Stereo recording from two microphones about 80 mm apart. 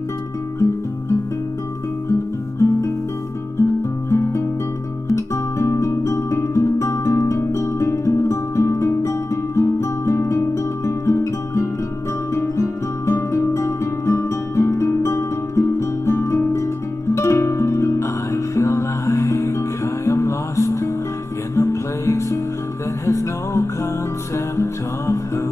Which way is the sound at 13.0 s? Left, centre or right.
Left.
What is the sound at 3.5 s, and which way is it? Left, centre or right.
Music, left.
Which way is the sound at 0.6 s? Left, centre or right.
Left.